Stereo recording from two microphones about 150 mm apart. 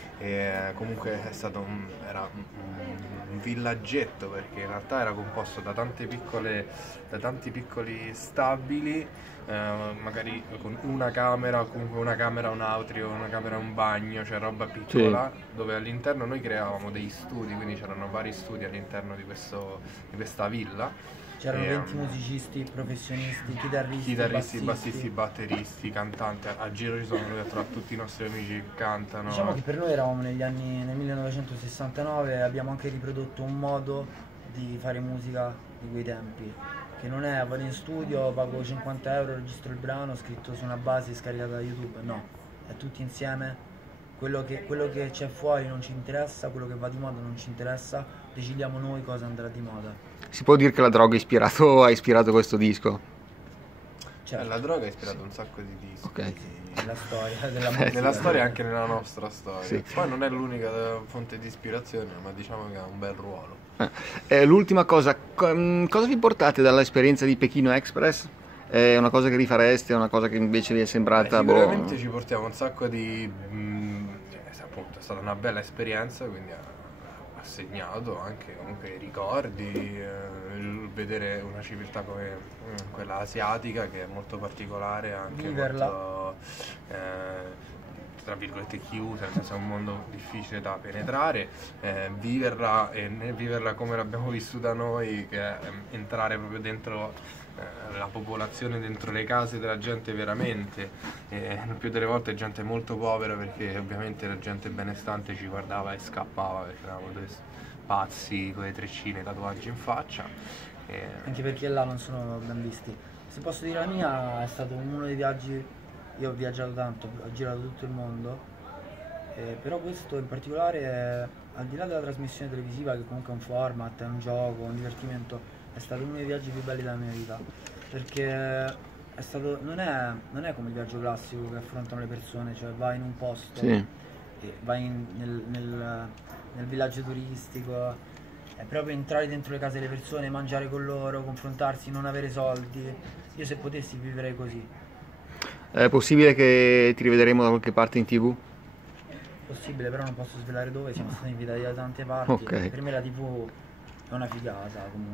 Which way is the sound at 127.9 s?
15° right (ahead or behind).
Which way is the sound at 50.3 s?
5° left (ahead or behind).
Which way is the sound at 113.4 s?
15° right (ahead or behind).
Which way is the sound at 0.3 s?
20° left (ahead or behind).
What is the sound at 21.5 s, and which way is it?
Speech, 15° right (ahead or behind).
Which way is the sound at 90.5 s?
10° left (ahead or behind).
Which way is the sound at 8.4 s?
15° left (ahead or behind).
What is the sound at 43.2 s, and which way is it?
A man's voice, 15° right (ahead or behind).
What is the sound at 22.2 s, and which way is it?
A man's voice, 15° right (ahead or behind).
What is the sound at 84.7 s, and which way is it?
Speech, 20° left (ahead or behind).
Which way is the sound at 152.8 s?
10° right (ahead or behind).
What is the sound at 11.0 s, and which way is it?
A man's voice, 20° left (ahead or behind).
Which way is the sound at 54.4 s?
20° left (ahead or behind).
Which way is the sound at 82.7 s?
15° left (ahead or behind).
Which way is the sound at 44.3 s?
15° right (ahead or behind).